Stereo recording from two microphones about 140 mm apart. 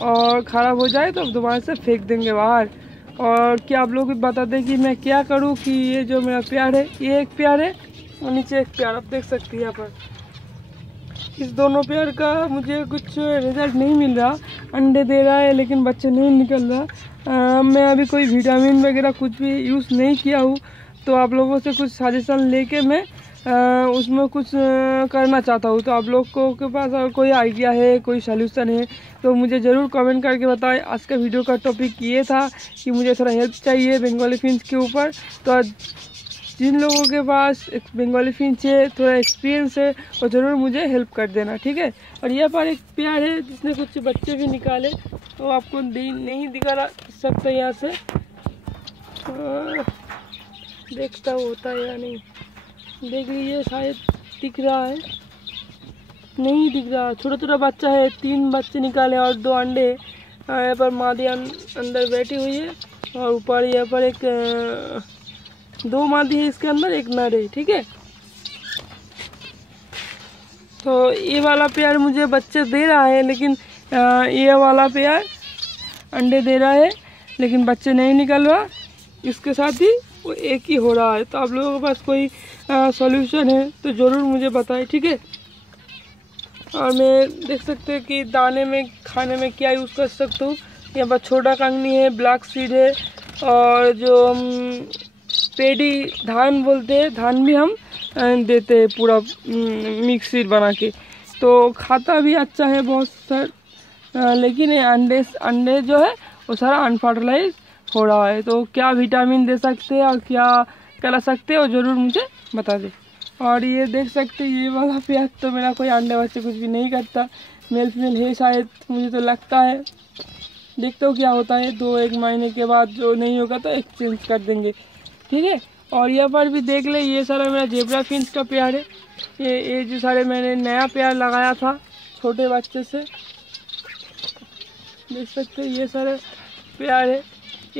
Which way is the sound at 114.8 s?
25° right (ahead or behind).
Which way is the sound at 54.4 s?
25° left (ahead or behind).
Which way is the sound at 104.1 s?
30° right (ahead or behind).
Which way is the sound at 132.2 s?
35° right (ahead or behind).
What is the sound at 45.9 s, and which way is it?
Speech, 30° left (ahead or behind).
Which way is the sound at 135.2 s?
30° right (ahead or behind).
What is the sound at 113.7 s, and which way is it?
Speech, 25° right (ahead or behind).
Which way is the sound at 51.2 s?
5° left (ahead or behind).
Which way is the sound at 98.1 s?
5° left (ahead or behind).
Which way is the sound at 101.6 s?
15° right (ahead or behind).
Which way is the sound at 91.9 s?
Centre (ahead or behind).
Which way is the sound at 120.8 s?
30° right (ahead or behind).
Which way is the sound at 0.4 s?
5° right (ahead or behind).